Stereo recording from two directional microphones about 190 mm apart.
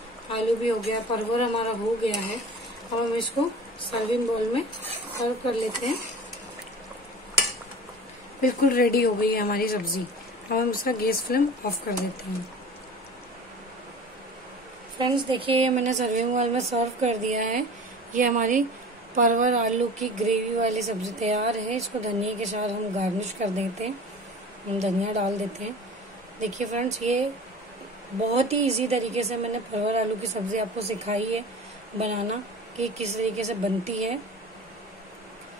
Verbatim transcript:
आलू भी हो गया, परवर हमारा हो गया है। अब हम इसको सर्विंग बाउल में सर्व कर लेते हैं। बिल्कुल रेडी हो गई है हमारी सब्जी। अब हम इसका गैस फ्लेम ऑफ कर देते हैं। फ्रेंड्स देखिए, मैंने सर्विंग बाउल में सर्व कर दिया है। ये हमारी परवर आलू की ग्रेवी वाली सब्जी तैयार है। इसको धनिया के साथ हम गार्निश कर देते हैं, हम धनिया डाल देते हैं। देखिए फ्रेंड्स, ये बहुत ही इजी तरीके से मैंने परवर आलू की सब्जी आपको सिखाई है बनाना कि किस तरीके से बनती है।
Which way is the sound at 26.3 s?
40° right (ahead or behind).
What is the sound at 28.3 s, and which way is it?
A woman's voice, 35° right (ahead or behind).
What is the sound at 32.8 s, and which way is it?
A woman's voice, 35° right (ahead or behind).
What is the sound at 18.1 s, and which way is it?
A woman's voice, 45° right (ahead or behind).